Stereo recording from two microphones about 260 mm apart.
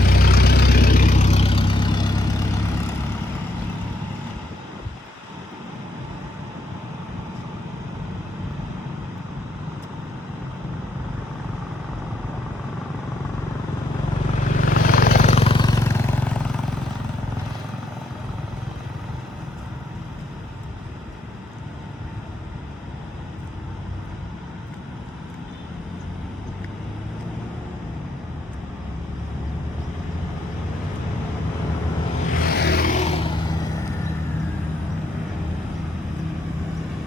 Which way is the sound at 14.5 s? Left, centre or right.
Left.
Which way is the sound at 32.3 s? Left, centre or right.
Left.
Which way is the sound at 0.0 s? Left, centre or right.
Left.